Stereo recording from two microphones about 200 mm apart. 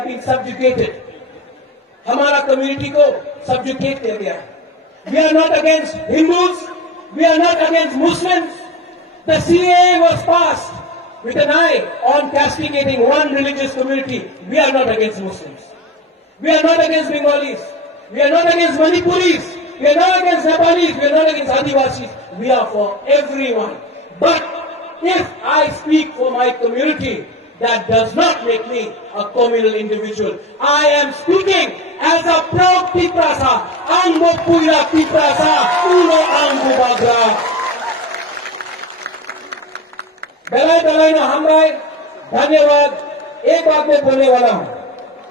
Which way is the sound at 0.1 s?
30° left (ahead or behind).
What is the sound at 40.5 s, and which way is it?
Music, 35° left (ahead or behind).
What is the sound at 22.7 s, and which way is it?
Music, 35° left (ahead or behind).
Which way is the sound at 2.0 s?
30° left (ahead or behind).